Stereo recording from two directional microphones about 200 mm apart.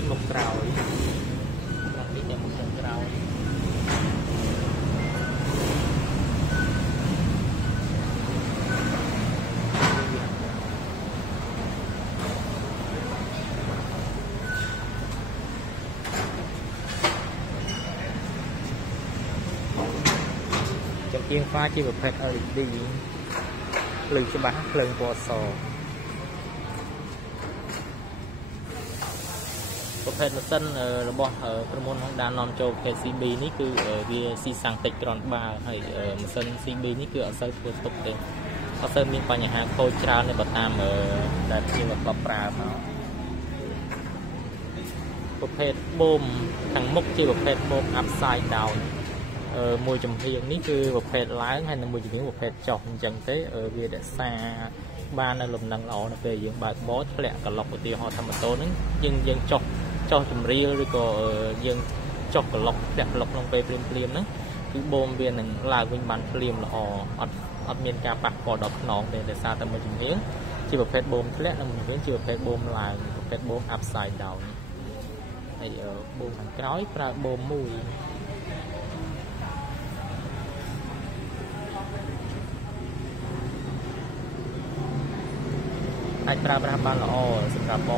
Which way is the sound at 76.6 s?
25° right (ahead or behind).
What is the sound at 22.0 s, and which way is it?
Speech, 15° right (ahead or behind).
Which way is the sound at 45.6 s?
20° right (ahead or behind).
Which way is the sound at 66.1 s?
25° right (ahead or behind).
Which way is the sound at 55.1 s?
20° right (ahead or behind).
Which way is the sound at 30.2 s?
20° right (ahead or behind).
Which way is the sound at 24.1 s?
15° right (ahead or behind).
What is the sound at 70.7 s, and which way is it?
Speech, 20° right (ahead or behind).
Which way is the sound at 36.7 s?
25° right (ahead or behind).